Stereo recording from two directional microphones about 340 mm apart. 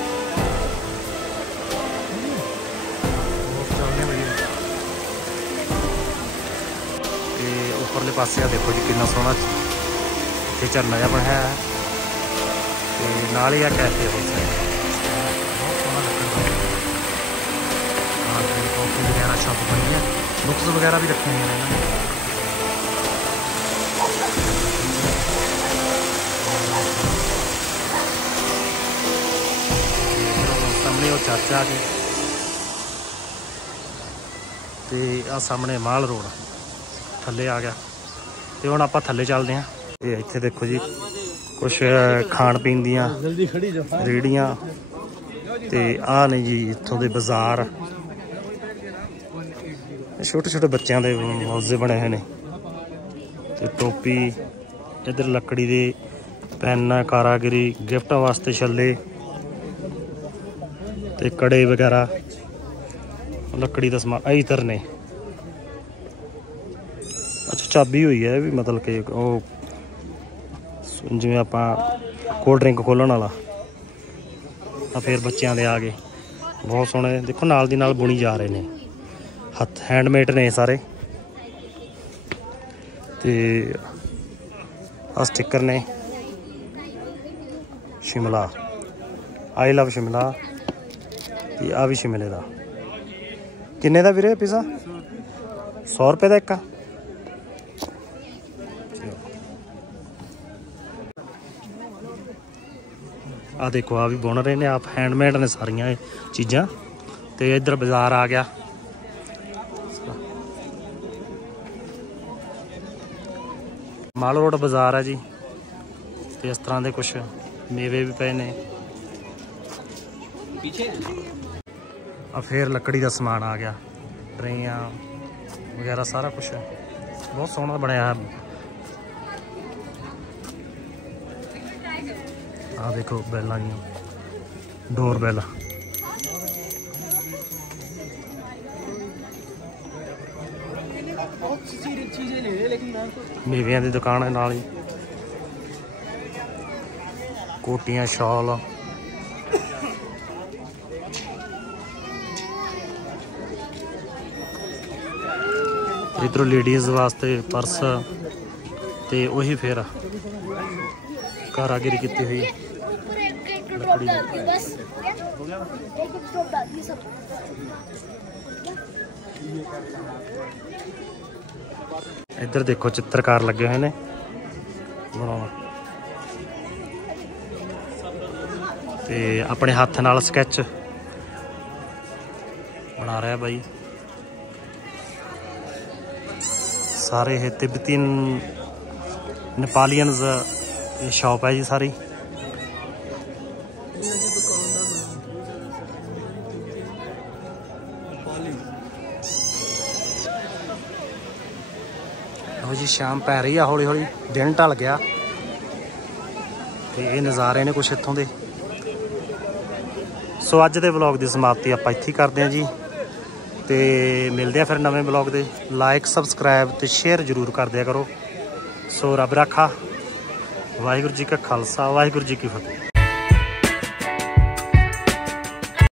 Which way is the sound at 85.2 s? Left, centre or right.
Centre.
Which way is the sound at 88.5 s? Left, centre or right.
Right.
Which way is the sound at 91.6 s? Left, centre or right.
Centre.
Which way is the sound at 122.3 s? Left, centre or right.
Centre.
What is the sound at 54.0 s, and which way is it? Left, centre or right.
A man's voice, centre.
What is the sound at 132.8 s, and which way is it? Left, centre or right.
Speech, centre.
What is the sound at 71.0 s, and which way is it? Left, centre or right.
Speech, centre.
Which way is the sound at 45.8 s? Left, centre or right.
Centre.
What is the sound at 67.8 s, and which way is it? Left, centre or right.
Speech, centre.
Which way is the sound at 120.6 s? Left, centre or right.
Centre.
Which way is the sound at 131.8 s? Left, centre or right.
Right.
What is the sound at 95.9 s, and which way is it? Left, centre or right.
A man's voice, centre.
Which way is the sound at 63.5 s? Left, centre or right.
Centre.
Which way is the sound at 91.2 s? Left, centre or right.
Right.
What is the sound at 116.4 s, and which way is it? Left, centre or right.
A man's voice, centre.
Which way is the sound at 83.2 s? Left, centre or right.
Centre.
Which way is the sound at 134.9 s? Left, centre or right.
Centre.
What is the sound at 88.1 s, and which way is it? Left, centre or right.
A man's voice, centre.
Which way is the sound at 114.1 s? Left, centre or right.
Centre.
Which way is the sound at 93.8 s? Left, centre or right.
Centre.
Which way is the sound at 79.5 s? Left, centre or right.
Centre.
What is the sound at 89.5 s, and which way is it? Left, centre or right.
A man's voice, centre.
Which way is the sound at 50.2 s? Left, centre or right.
Centre.